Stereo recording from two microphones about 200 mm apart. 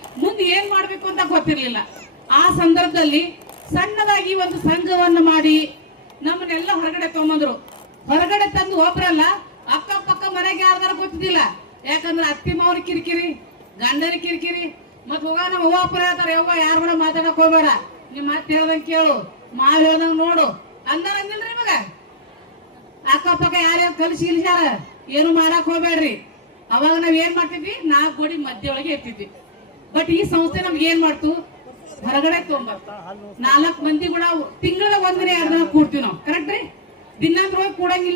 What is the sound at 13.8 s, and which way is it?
A man's voice, 45° left (ahead or behind).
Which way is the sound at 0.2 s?
45° left (ahead or behind).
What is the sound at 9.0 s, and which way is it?
A man's voice, 45° left (ahead or behind).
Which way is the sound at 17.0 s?
45° right (ahead or behind).